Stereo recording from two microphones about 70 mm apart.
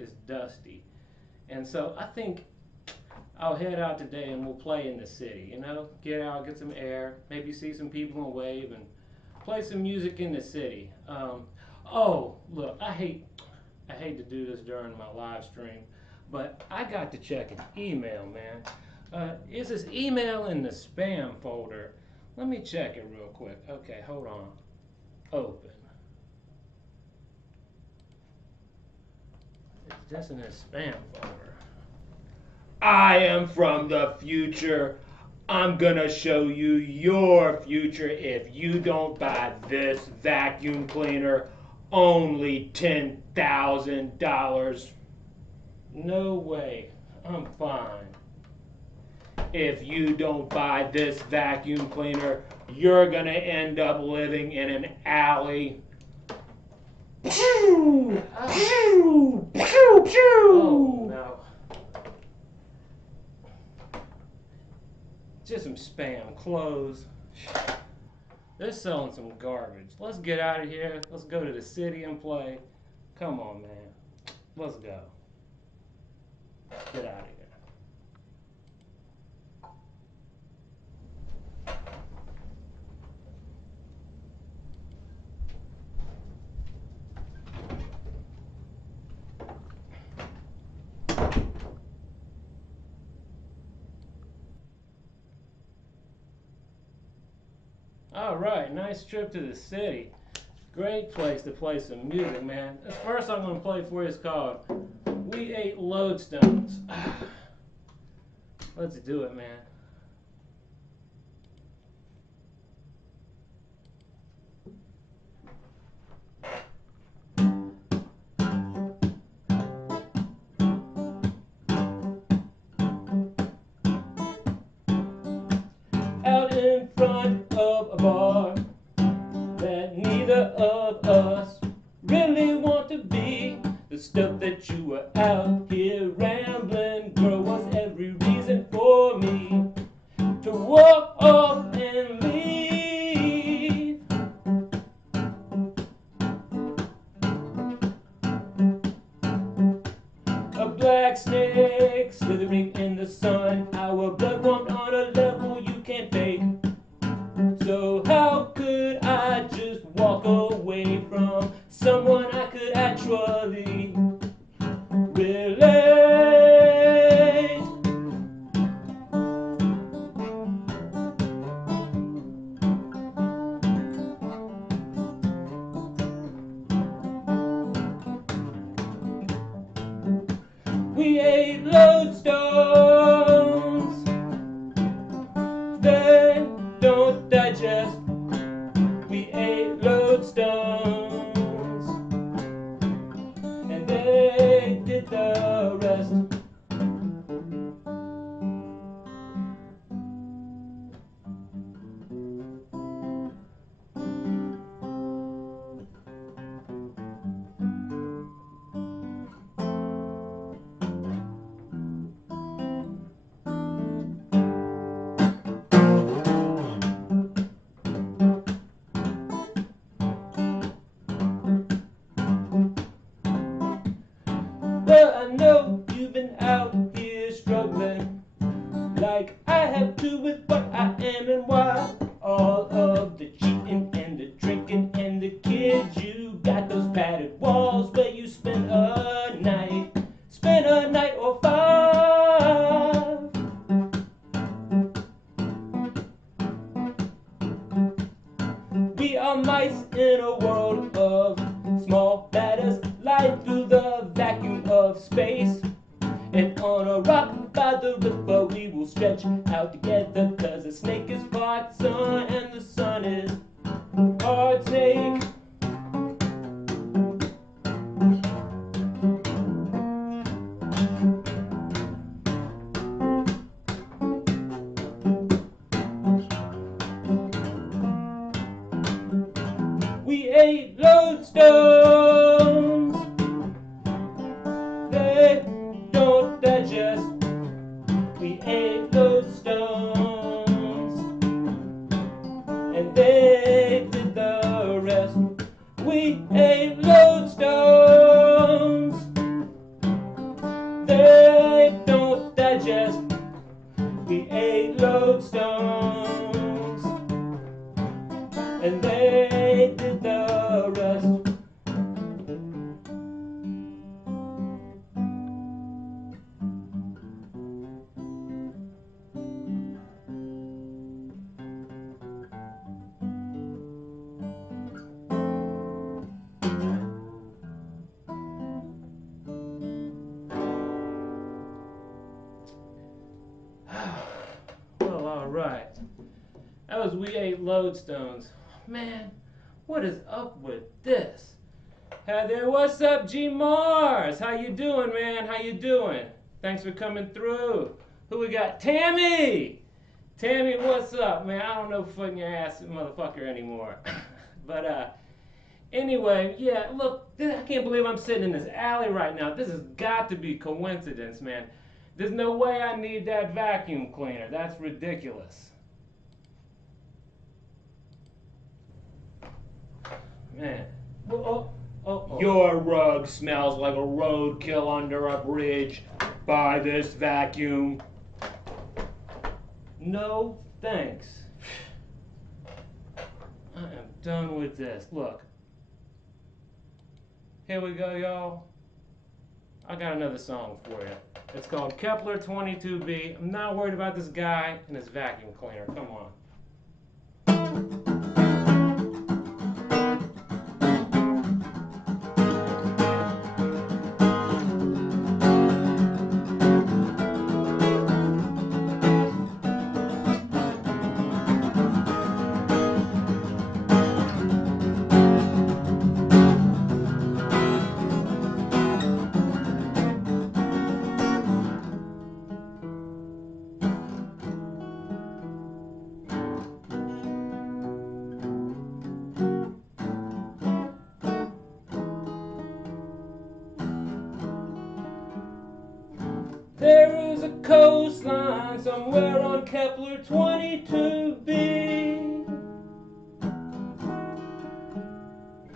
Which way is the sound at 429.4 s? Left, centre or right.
Centre.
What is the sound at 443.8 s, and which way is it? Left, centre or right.
Music, centre.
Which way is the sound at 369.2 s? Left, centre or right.
Left.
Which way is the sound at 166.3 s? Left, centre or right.
Centre.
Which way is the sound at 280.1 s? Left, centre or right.
Centre.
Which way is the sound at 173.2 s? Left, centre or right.
Centre.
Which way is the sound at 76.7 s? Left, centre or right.
Centre.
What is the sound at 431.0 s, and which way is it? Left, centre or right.
Music, centre.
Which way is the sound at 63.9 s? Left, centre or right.
Left.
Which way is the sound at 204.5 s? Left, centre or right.
Left.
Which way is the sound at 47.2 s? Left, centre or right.
Centre.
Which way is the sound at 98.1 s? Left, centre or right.
Centre.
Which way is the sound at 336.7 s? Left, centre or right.
Centre.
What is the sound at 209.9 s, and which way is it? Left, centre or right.
Music, centre.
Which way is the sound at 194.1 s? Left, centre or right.
Centre.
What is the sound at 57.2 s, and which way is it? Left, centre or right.
Sneeze, centre.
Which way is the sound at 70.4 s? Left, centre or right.
Centre.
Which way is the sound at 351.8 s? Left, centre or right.
Centre.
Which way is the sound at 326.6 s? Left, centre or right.
Left.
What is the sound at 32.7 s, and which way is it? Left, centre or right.
Speech, centre.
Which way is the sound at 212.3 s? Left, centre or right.
Left.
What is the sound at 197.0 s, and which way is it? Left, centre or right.
Guitar, left.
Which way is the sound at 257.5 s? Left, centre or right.
Centre.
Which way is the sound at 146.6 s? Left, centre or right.
Centre.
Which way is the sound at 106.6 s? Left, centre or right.
Centre.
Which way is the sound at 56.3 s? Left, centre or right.
Centre.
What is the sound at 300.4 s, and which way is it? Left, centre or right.
Music, left.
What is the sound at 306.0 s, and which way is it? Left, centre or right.
Music, left.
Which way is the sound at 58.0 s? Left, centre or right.
Centre.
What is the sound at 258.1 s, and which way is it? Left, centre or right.
Music, centre.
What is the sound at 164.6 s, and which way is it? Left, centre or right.
Music, centre.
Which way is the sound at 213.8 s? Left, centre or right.
Left.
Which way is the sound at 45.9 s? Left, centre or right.
Centre.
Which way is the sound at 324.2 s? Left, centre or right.
Left.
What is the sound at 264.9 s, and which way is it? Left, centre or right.
Music, left.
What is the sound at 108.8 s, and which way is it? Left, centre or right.
Speech, centre.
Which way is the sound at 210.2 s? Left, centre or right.
Left.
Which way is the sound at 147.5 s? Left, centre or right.
Left.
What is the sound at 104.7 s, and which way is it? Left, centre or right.
Music, left.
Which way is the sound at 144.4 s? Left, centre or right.
Centre.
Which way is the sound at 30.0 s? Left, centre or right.
Centre.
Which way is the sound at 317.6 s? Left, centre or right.
Left.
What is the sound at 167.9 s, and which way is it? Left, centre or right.
Guitar, centre.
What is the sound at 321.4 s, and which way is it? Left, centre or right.
Music, centre.